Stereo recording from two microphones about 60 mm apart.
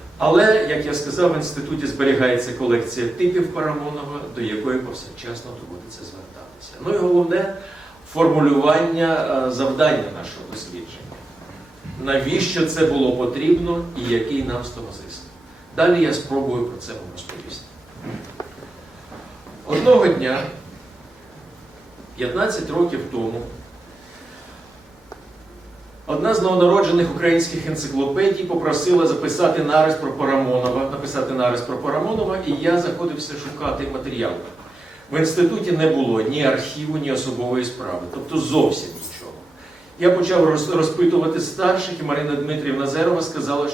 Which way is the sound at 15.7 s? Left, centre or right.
Centre.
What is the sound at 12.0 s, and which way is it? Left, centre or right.
A man's voice, centre.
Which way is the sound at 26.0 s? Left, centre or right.
Centre.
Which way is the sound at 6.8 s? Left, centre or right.
Centre.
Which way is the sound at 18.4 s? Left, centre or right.
Left.